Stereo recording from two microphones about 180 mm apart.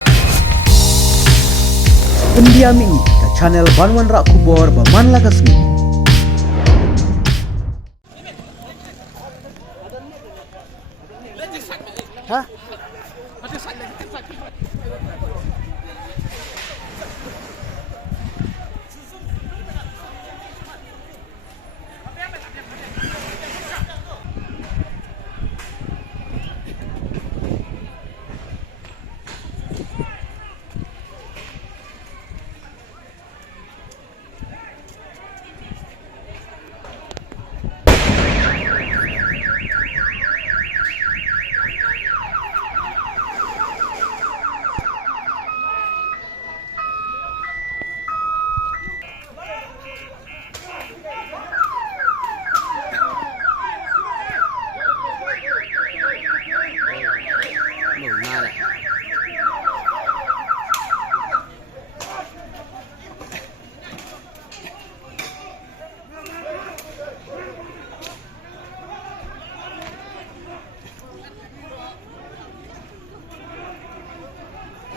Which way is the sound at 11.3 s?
25° left (ahead or behind).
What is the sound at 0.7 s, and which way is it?
Music, centre (ahead or behind).